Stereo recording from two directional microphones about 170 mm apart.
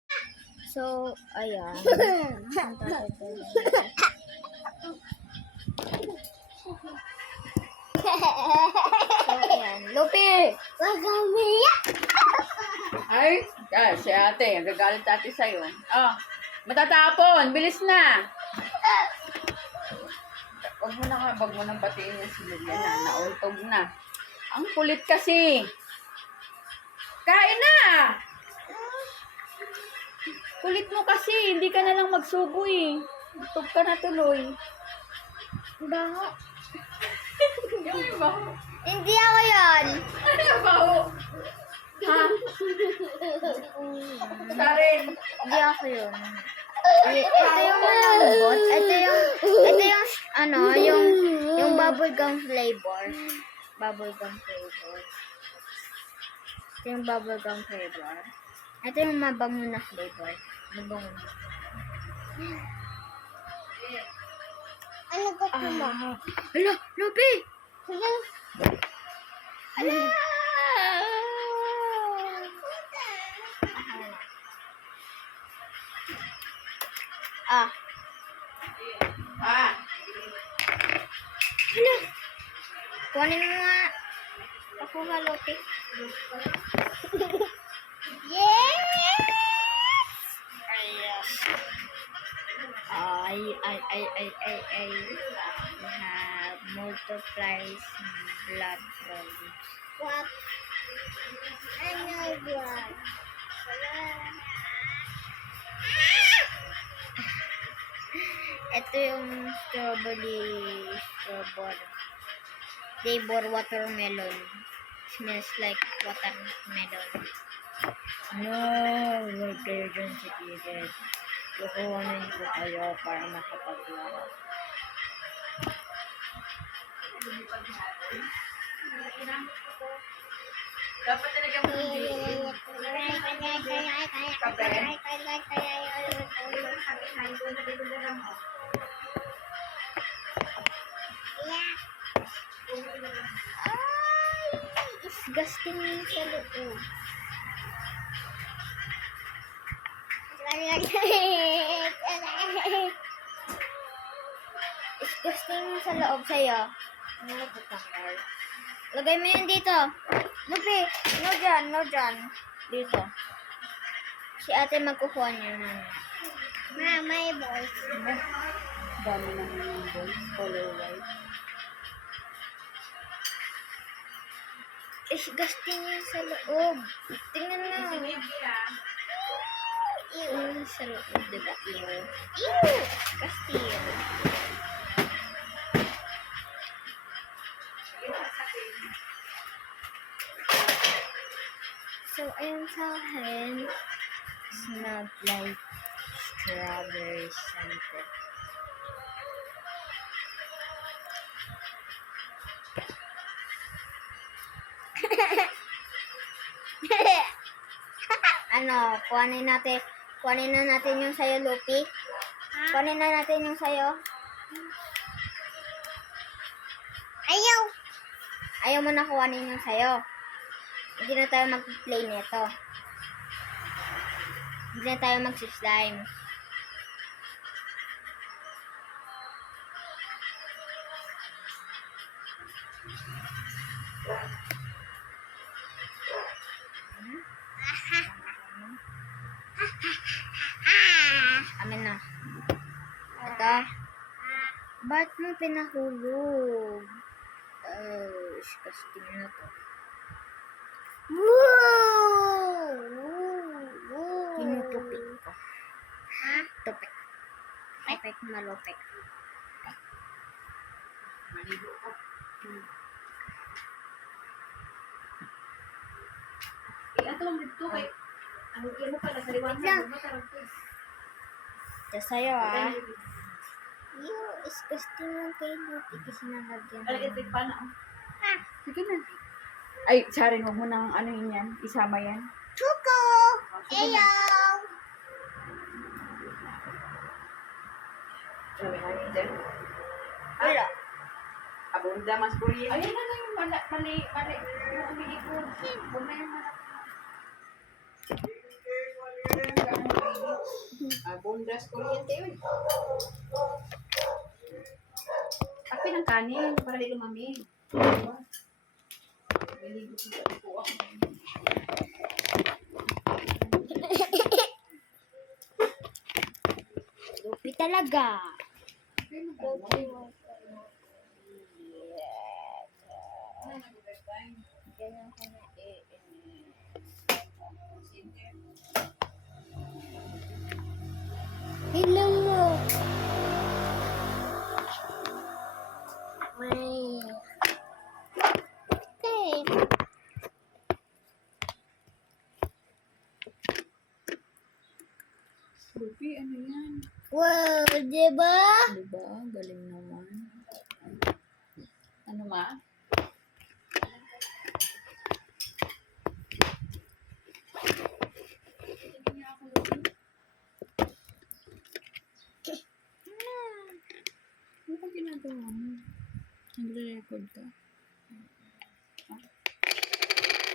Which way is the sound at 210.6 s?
15° right (ahead or behind).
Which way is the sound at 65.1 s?
10° right (ahead or behind).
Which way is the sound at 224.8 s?
20° right (ahead or behind).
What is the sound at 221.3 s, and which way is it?
A woman's voice, 10° right (ahead or behind).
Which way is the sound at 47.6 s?
20° right (ahead or behind).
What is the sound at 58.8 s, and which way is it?
Speech, 20° right (ahead or behind).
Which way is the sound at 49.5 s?
20° right (ahead or behind).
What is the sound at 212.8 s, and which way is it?
A woman's voice, 10° right (ahead or behind).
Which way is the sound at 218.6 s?
10° right (ahead or behind).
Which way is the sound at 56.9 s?
20° right (ahead or behind).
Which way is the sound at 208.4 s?
15° right (ahead or behind).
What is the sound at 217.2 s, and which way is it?
A child's voice, centre (ahead or behind).